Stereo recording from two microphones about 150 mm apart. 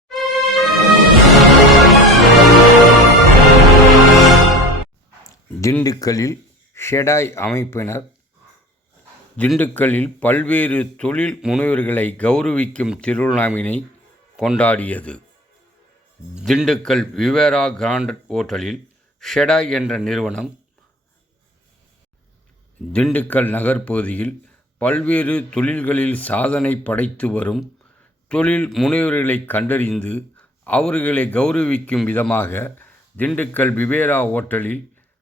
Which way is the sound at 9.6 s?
10° left (ahead or behind).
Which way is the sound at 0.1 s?
Centre (ahead or behind).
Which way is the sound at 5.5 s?
20° left (ahead or behind).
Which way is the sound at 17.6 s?
Centre (ahead or behind).